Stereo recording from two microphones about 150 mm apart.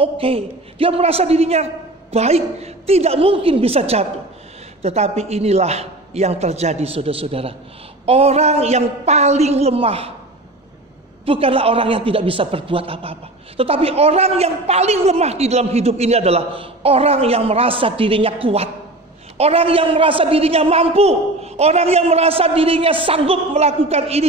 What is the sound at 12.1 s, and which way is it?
A man's voice, 35° right (ahead or behind).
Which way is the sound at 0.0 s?
40° right (ahead or behind).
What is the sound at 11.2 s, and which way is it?
A man's voice, 40° right (ahead or behind).